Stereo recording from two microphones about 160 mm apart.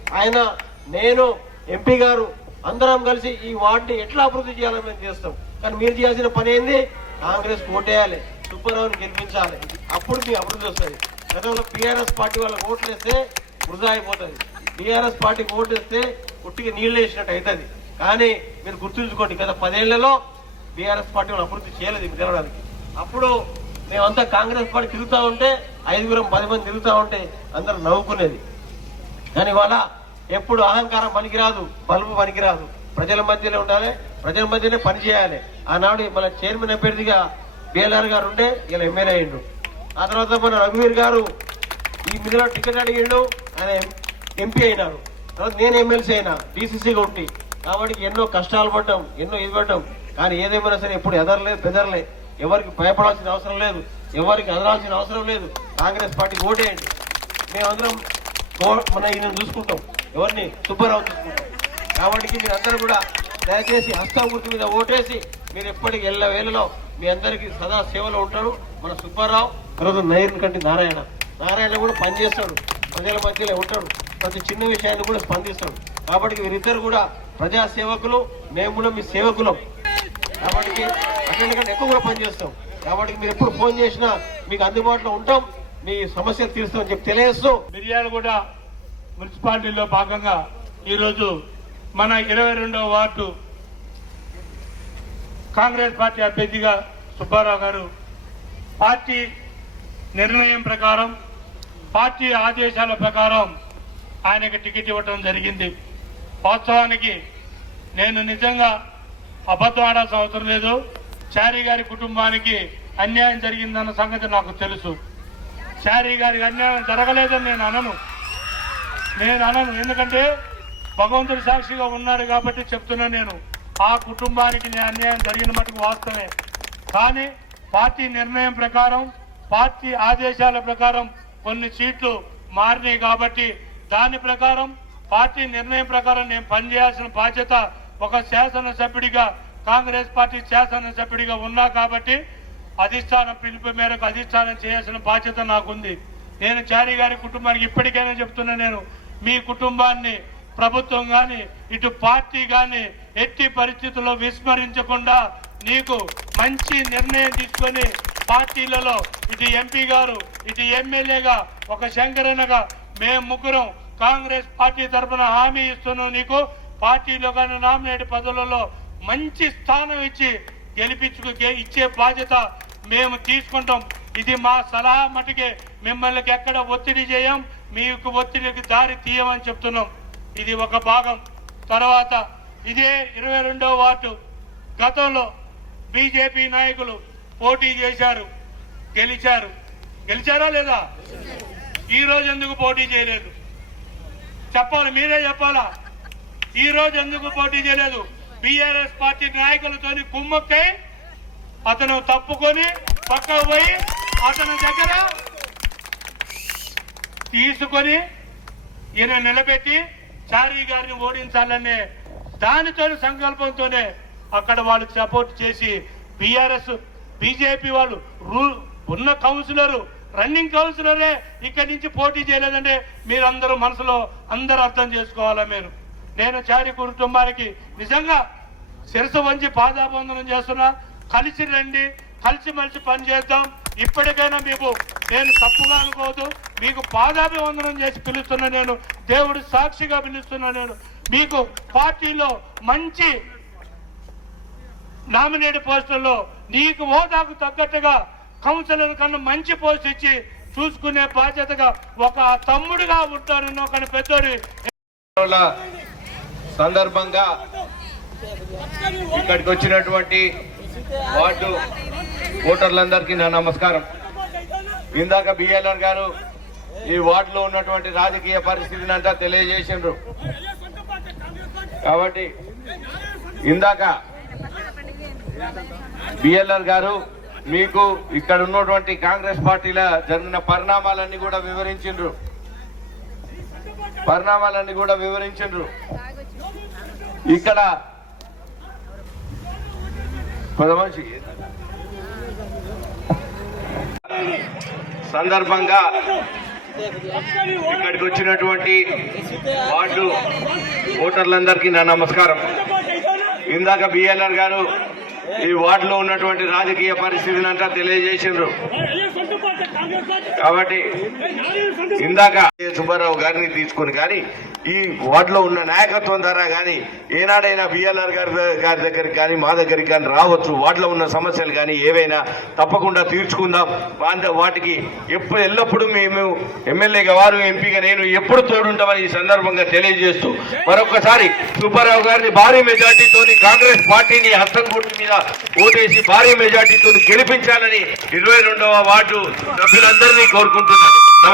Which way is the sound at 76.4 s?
40° right (ahead or behind).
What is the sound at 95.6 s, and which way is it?
A man's voice, 35° right (ahead or behind).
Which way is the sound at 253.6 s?
50° right (ahead or behind).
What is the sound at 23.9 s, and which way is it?
A man's voice, 35° right (ahead or behind).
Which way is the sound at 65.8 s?
45° right (ahead or behind).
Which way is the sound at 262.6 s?
40° right (ahead or behind).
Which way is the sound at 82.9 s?
40° right (ahead or behind).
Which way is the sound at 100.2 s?
40° right (ahead or behind).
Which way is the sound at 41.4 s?
55° right (ahead or behind).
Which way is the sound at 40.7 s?
35° right (ahead or behind).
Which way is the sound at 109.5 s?
50° right (ahead or behind).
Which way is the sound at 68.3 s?
40° right (ahead or behind).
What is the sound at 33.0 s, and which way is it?
A man's voice, 40° right (ahead or behind).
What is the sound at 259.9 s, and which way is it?
A man's voice, 45° right (ahead or behind).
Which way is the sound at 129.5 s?
30° right (ahead or behind).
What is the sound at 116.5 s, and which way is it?
Speech, 55° right (ahead or behind).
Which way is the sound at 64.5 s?
60° right (ahead or behind).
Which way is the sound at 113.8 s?
35° right (ahead or behind).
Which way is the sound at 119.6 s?
55° right (ahead or behind).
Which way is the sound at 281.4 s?
25° right (ahead or behind).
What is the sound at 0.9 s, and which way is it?
A man's voice, 35° right (ahead or behind).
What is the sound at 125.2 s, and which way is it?
A man's voice, 40° right (ahead or behind).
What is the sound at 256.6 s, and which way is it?
Speech, 40° right (ahead or behind).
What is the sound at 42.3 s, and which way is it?
Speech, 55° right (ahead or behind).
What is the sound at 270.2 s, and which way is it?
Hubbub, 90° left.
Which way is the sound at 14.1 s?
55° right (ahead or behind).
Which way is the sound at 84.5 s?
40° right (ahead or behind).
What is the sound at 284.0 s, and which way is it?
A man's voice, 25° right (ahead or behind).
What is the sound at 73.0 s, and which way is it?
A man's voice, 50° right (ahead or behind).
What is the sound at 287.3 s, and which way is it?
A man's voice, 30° right (ahead or behind).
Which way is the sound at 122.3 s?
20° right (ahead or behind).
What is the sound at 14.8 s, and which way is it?
A man's voice, 40° right (ahead or behind).